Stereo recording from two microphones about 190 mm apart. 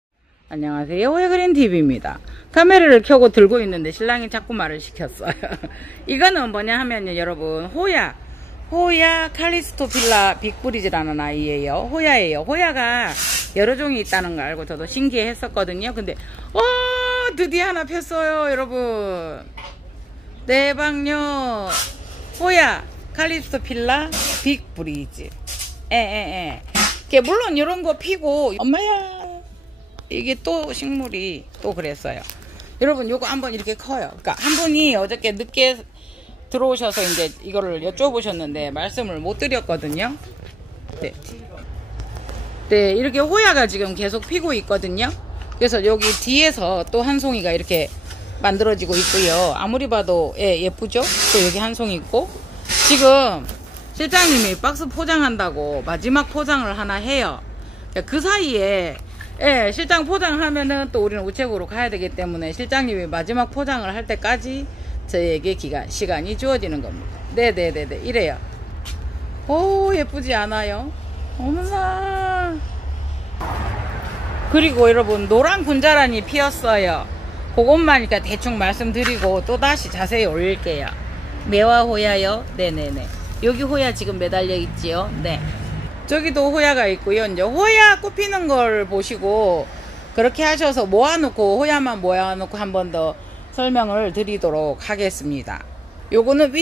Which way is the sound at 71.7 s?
5° right (ahead or behind).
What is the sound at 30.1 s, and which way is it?
Speech, 5° right (ahead or behind).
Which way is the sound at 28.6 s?
25° right (ahead or behind).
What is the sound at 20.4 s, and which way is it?
Speech, centre (ahead or behind).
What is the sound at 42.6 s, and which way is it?
Speech, 5° left (ahead or behind).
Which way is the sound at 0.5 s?
5° right (ahead or behind).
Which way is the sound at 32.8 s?
15° right (ahead or behind).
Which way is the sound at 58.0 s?
5° right (ahead or behind).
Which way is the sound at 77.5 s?
Centre (ahead or behind).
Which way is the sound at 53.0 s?
5° left (ahead or behind).